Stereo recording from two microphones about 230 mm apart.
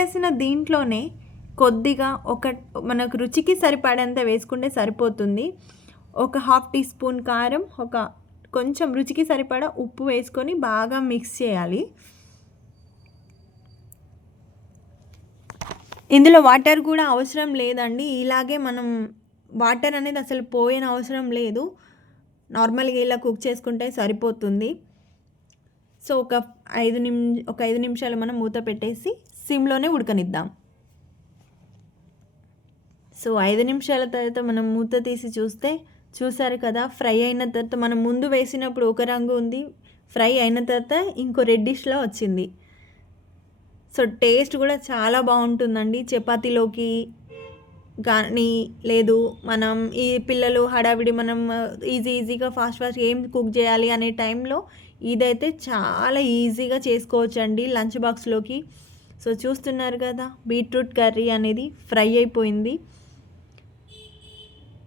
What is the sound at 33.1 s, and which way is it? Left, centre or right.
A woman's voice, centre.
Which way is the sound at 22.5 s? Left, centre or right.
Centre.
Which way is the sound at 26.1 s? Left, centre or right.
Centre.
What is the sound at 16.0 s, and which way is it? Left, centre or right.
Speech, centre.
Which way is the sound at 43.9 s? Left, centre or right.
Centre.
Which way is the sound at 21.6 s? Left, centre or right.
Centre.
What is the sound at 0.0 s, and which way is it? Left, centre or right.
Speech, centre.